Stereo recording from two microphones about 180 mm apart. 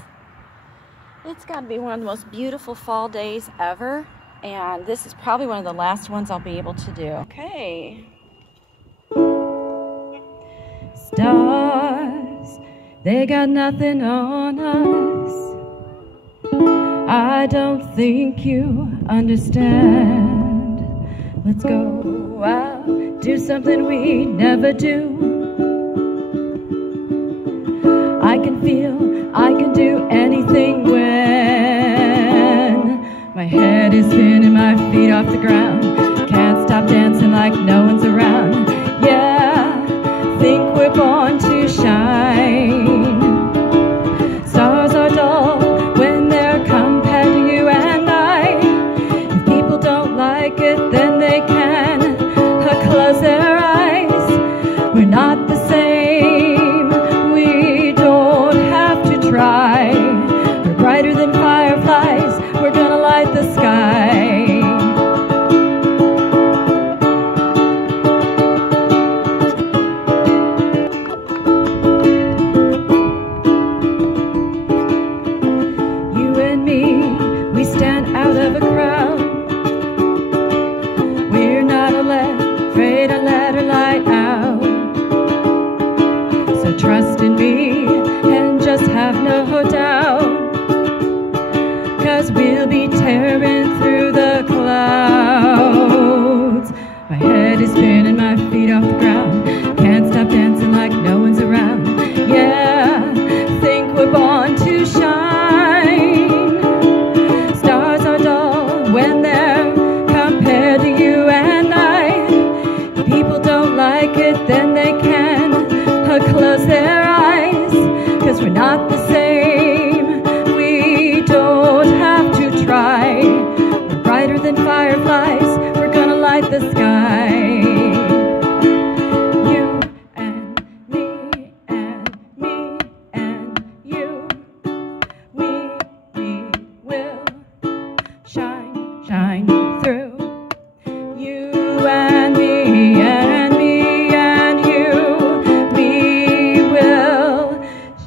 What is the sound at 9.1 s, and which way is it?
Music, 30° left (ahead or behind).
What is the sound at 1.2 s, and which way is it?
Speech, centre (ahead or behind).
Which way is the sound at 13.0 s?
5° right (ahead or behind).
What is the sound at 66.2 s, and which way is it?
Music, 35° left (ahead or behind).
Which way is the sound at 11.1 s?
10° right (ahead or behind).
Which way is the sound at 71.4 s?
30° left (ahead or behind).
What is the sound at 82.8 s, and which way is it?
Music, 5° right (ahead or behind).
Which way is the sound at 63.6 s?
5° right (ahead or behind).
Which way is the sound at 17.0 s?
5° right (ahead or behind).